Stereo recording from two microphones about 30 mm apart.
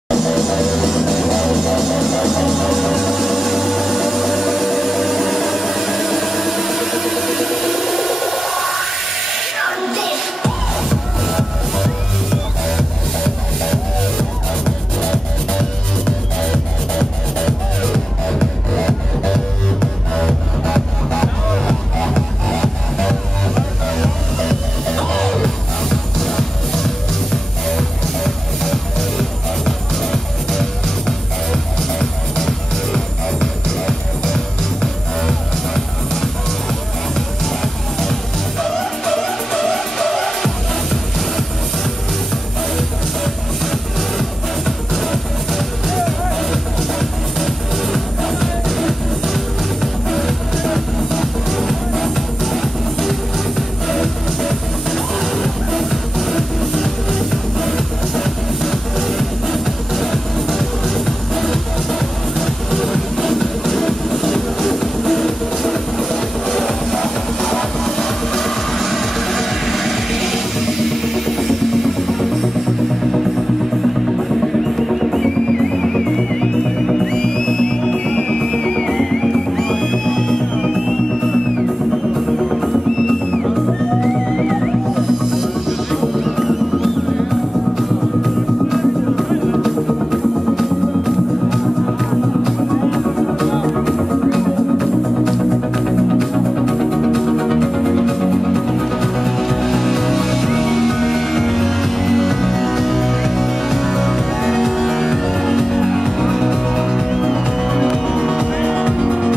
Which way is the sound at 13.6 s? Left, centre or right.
Centre.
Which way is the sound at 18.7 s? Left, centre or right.
Centre.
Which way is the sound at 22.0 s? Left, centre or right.
Centre.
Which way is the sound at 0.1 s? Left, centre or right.
Centre.